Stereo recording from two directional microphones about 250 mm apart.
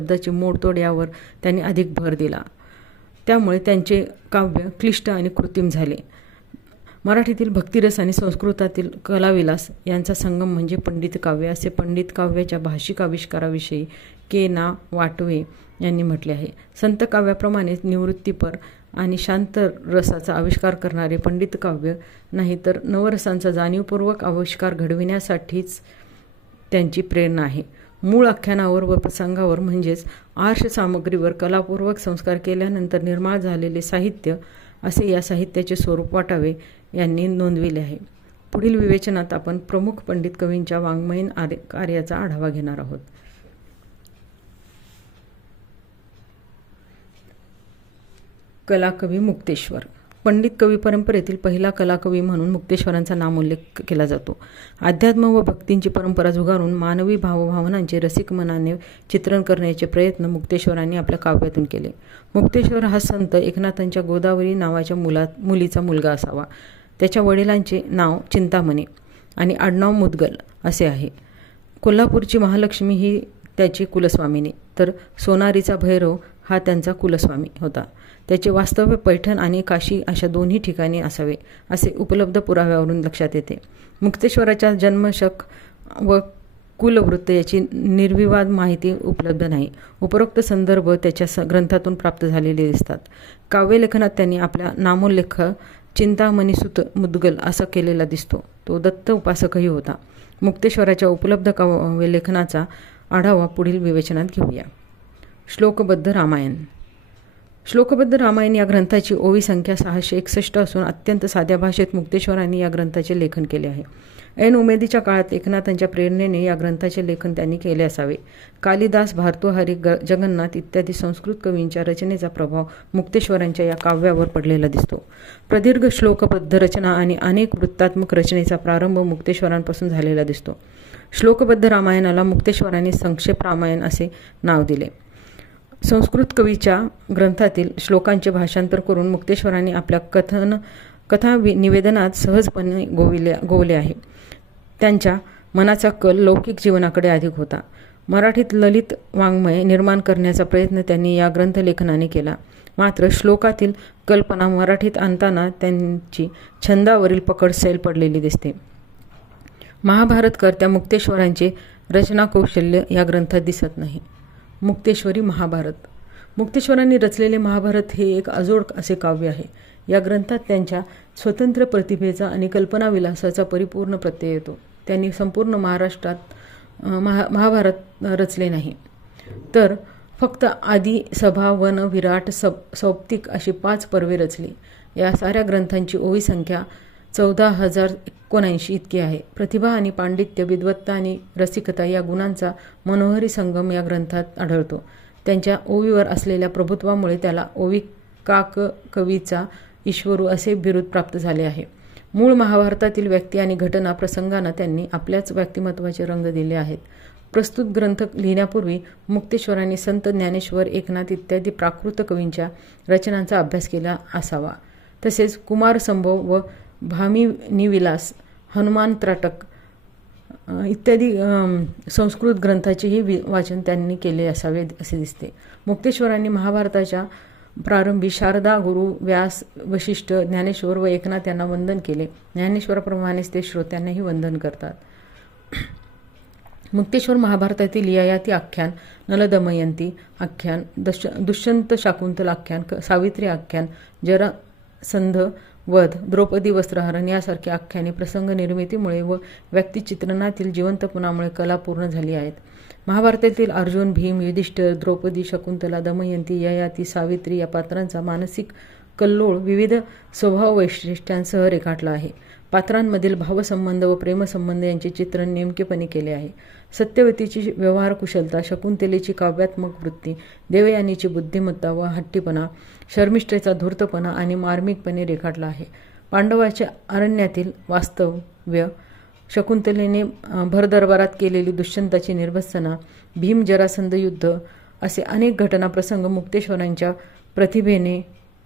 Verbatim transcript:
शब्दाची मोडतोड यावर त्यांनी अधिक भर दिला. त्यामुळे त्यांचे काव्य क्लिष्ट आणि कृत्रिम झाले. मराठीतील भक्तिरस आणि संस्कृतातील कलाविलास यांचा संगम म्हणजे पंडित काव्य असे पंडित काव्याच्या भाषिक आविष्काराविषयी के ना वाटवे यांनी म्हटले आहे. संत काव्याप्रमाणेच निवृत्तीपर आणि शांत रसाचा आविष्कार करणारे पंडित काव्य नाही तर नवरसांचा जाणीवपूर्वक आविष्कार घडविण्यासाठीच त्यांची प्रेरणा आहे. मूळ आख्यानावर व प्रसंगावर म्हणजेच आर्ष सामग्रीवर कलापूर्वक संस्कार केल्यानंतर निर्माण झालेले साहित्य असे या साहित्याचे स्वरूप वाटावे यांनी नोंदविले आहे. पुढील विवेचनात आपण प्रमुख पंडित कवींच्या वाङ्मयीन कार्याचा आढावा घेणार आहोत. कलाकवी मुक्तेश्वर. पंडित कवी परंपरेतील पहिला कलाकवी म्हणून मुक्तेश्वरांचा नामोल्लेख केला जातो. अध्यात्म व भक्तींची परंपरा जुगारून मानवी भावभावनांचे रसिक मनाने चित्रण करण्याचे प्रयत्न मुक्तेश्वरांनी आपल्या काव्यातून केले. मुक्तेश्वर हा संत एकनाथांच्या गोदावरी नावाच्या मुला मुलीचा मुलगा असावा. त्याच्या वडिलांचे नाव चिंतामणी आणि आडनाव मुदगल असे आहे. कोल्हापूरची महालक्ष्मी ही त्याची कुलस्वामिनी तर सोनारीचा भैरव हा त्यांचा कुलस्वामी होता. त्याचे वास्तव्य पैठण आणि काशी अशा दोन्ही ठिकाणी असावे असे उपलब्ध पुराव्यावरून लक्षात येते. मुक्तेश्वराच्या जन्मशक व कुलवृत्त याची निर्विवाद माहिती उपलब्ध नाही. उपरोक्त संदर्भ त्याच्या ग्रंथातून प्राप्त झालेले दिसतात. काव्यलेखनात त्यांनी आपला नामोल्लेख चिंतामणीसुत मुदगल असा केलेला दिसतो. तो दत्त उपासकही होता. मुक्तेश्वराच्या उपलब्ध काव्यलेखनाचा आढावा पुढील विवेचनात घेऊया. श्लोकबद्ध रामायण. श्लोकबद्ध रामायण या ग्रंथाची ओवी संख्या सहाशे एकसष्ट असून अत्यंत साध्या भाषेत मुक्तेश्वरांनी या ग्रंथाचे लेखन केले आहे. ऐन उमेदीच्या काळात एकनाथांच्या प्रेरणेने या ग्रंथाचे लेखन त्यांनी केले असावे. कालिदास, भारतोहरी, ग जगन्नाथ इत्यादी संस्कृत कवींच्या रचनेचा प्रभाव मुक्तेश्वरांच्या या काव्यावर पडलेला दिसतो. प्रदीर्घ श्लोकबद्ध रचना आणि अनेक वृत्तात्मक रचनेचा प्रारंभ मुक्तेश्वरांपासून झालेला दिसतो. श्लोकबद्ध रामायणाला मुक्तेश्वरांनी संक्षेप रामायण असे नाव दिले. संस्कृत कवीच्या ग्रंथातील श्लोकांचे भाषांतर करून मुक्तेश्वरांनी आपल्या कथन कथा निवेदनात सहजपणे गोविले गोवले आहे. त्यांच्या मनाचा कल लौकिक जीवनाकडे अधिक होता. मराठीत ललित वाङ्मय निर्माण करण्याचा प्रयत्न त्यांनी या ग्रंथलेखनाने केला. मात्र श्लोकातील कल्पना मराठीत आणताना त्यांची छंदावरील पकड सैल पडलेली दिसते. महाभारतकर्त्या मुक्तेश्वरांचे रचना कौशल्य या ग्रंथात दिसत नाही. मुक्तेश्वरी महाभारत. मुक्तेश्वरांनी रचलेले महाभारत हे एक अजोड असे काव्य आहे. या ग्रंथात त्यांच्या स्वतंत्र प्रतिभेचा आणि कल्पनाविलासाचा परिपूर्ण प्रत्यय येतो. त्यांनी संपूर्ण महाराष्ट्रात महा महाभारत रचले नाही तर फक्त आदी, सभा, वन, विराट, सब सौप्तिक अशी पाच पर्वे रचली. या साऱ्या ग्रंथांची ओवी संख्या चौदा हजार एकोणऐंशी इतकी आहे. प्रतिभा आणि पांडित्य, विद्वत्ता आणि रसिकता या गुणांचा मनोहरी संगम या ग्रंथात आढळतो. त्यांच्या ओवीवर असलेल्या प्रभुत्वामुळे त्याला ओविकाक कवीचा ईश्वरू असे बिरुद प्राप्त झाले आहे. मूळ महाभारतातील व्यक्ती आणि घटना प्रसंगांना त्यांनी आपल्याच व्यक्तिमत्वाचे रंग दिले आहेत. प्रस्तुत ग्रंथ लिहिण्यापूर्वी मुक्तेश्वरांनी संत ज्ञानेश्वर, एकनाथ इत्यादी प्राकृत कवींच्या रचनांचा अभ्यास केला असावा. तसेच कुमारसंभव व भामिनीविलास, हनुमान त्राटक इत्यादी संस्कृत ग्रंथाचेही वाचन त्यांनी केले असावे असे दिसते. मुक्तेश्वरांनी महाभारताच्या प्रारंभी शारदा, गुरु, व्यास, वशिष्ठ, ज्ञानेश्वर व एकनाथ यांना वंदन केले. ज्ञानेश्वराप्रमाणेच ते श्रोत्यांनाही वंदन करतात. मुक्तेश्वर महाभारतातील ययाती आख्यान, नलदमयंती आख्यान, दश दुष्यंत शाकुंतल आख्यान, सावित्री आख्यान, जरासंध वध, द्रौपदी वस्त्रहरण यासारखी आख्याने प्रसंग निर्मितीमुळे व व्यक्तिचित्रणातील जिवंतपणामुळे कला पूर्ण झाली आहेत. महाभारतातील अर्जुन, भीम, युधिष्ठिर, द्रौपदी, शकुंतला, दमयंती, ययाती, सावित्री या पात्रांचा मानसिक कल्लोळ विविध स्वभाव वैशिष्ट्यांसह रेखाटला आहे. पात्रांमधील भावसंबंध व प्रेमसंबंध यांचे चित्रण नेमकेपणे केले आहे. सत्यवतीची व्यवहार कुशलता, शकुंतलेची काव्यात्मक वृत्ती, देवयानीची बुद्धिमत्ता व हट्टीपणा, शर्मिष्ठेचा धूर्तपणा आणि मार्मिकपणे रेखाटला आहे. पांडवाच्या अरण्यातील वास्तव्य, शकुंतलेने भरदरबारात केलेली दुष्यंताची निर्भत्सना, भीम जरासंध युद्ध असे अनेक घटना प्रसंग मुक्तेश्वरांच्या प्रतिभेने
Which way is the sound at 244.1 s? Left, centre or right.
Right.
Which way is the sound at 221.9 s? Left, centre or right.
Right.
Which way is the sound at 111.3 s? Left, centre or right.
Right.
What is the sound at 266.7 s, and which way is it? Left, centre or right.
Speech, right.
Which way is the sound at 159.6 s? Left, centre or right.
Right.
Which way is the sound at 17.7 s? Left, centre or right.
Right.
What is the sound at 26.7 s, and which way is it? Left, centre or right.
Speech, right.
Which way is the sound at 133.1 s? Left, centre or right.
Right.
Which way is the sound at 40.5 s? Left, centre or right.
Right.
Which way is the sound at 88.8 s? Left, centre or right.
Right.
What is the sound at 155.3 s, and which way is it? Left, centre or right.
A woman's voice, right.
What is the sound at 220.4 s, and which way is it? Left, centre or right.
Speech, right.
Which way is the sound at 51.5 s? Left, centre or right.
Right.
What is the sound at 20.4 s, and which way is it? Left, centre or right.
Speech, right.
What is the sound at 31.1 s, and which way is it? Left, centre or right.
A woman's voice, right.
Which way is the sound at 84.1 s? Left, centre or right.
Right.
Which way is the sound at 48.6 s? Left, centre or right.
Right.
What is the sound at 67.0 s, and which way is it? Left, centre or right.
Speech, right.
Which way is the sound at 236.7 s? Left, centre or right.
Right.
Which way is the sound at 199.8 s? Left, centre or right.
Right.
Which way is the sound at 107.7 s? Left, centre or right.
Right.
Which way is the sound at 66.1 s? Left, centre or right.
Right.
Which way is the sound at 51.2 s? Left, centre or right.
Right.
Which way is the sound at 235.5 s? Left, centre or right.
Right.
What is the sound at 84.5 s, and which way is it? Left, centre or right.
Speech, right.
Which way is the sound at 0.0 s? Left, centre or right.
Right.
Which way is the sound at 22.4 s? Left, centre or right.
Right.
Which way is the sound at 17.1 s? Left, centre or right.
Right.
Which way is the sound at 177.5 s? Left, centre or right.
Right.